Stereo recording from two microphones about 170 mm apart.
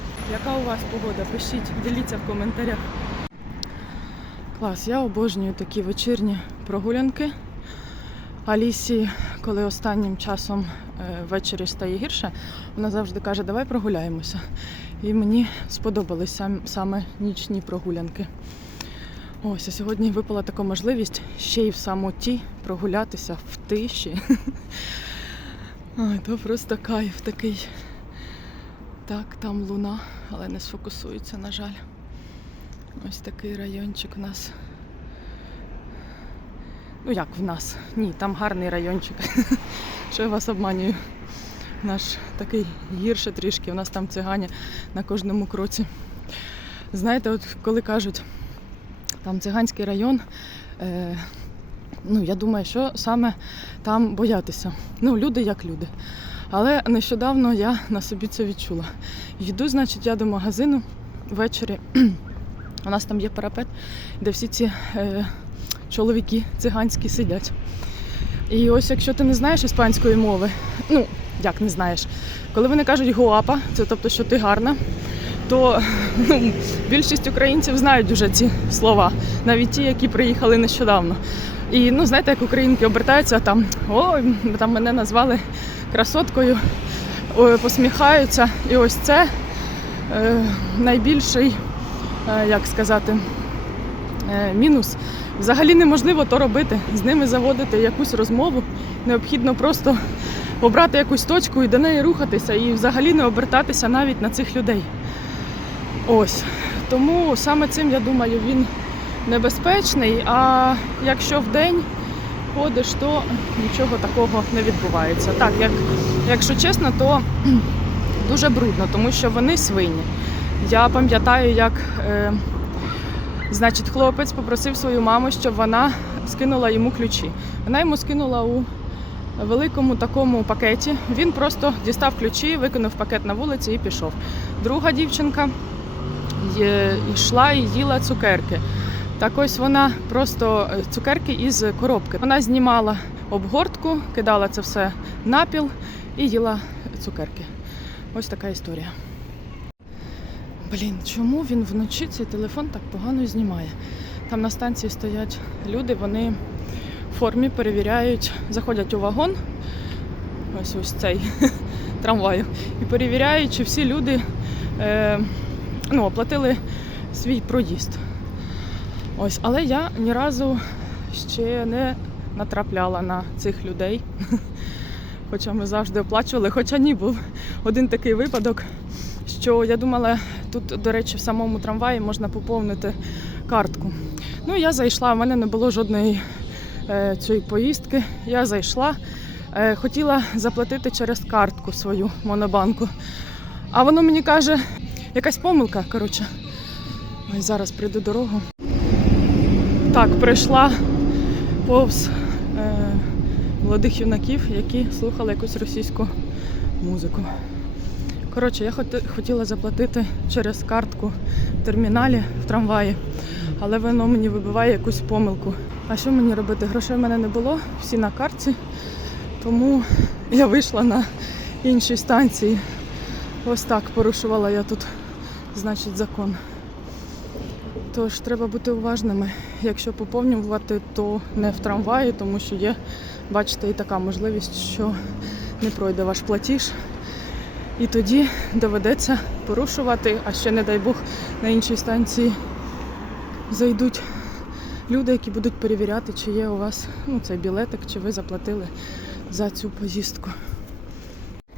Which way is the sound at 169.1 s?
Centre (ahead or behind).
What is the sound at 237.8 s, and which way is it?
Speech, 15° right (ahead or behind).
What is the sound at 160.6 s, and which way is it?
Speech, 5° left (ahead or behind).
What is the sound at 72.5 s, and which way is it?
Speech, 15° right (ahead or behind).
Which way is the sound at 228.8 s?
20° right (ahead or behind).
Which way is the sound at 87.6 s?
15° right (ahead or behind).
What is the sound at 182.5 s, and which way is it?
Speech, 15° right (ahead or behind).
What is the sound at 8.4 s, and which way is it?
Speech, 10° right (ahead or behind).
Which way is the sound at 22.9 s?
15° right (ahead or behind).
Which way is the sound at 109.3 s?
25° right (ahead or behind).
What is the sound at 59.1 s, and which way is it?
Speech, 10° right (ahead or behind).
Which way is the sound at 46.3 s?
15° right (ahead or behind).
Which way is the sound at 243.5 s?
25° right (ahead or behind).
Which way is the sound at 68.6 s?
25° right (ahead or behind).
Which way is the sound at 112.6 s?
30° right (ahead or behind).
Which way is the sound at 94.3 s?
15° right (ahead or behind).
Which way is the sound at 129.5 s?
25° right (ahead or behind).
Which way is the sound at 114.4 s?
15° right (ahead or behind).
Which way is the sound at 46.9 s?
15° right (ahead or behind).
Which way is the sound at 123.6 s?
15° right (ahead or behind).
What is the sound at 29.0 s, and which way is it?
A woman's voice, 5° right (ahead or behind).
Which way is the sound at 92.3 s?
20° right (ahead or behind).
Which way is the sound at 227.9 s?
25° right (ahead or behind).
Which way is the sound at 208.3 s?
5° right (ahead or behind).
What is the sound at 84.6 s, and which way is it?
Speech, 20° right (ahead or behind).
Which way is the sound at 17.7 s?
15° right (ahead or behind).